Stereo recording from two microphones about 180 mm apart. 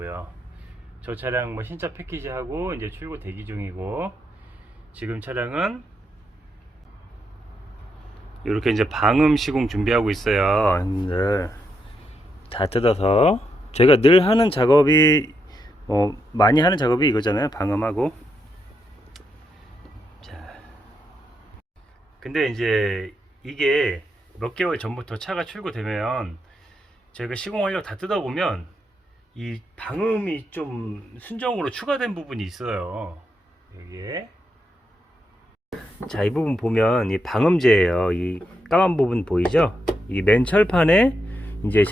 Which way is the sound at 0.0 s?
10° right (ahead or behind).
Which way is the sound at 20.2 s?
Centre (ahead or behind).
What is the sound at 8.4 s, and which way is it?
Speech, centre (ahead or behind).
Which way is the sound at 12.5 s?
30° left (ahead or behind).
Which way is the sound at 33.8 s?
20° right (ahead or behind).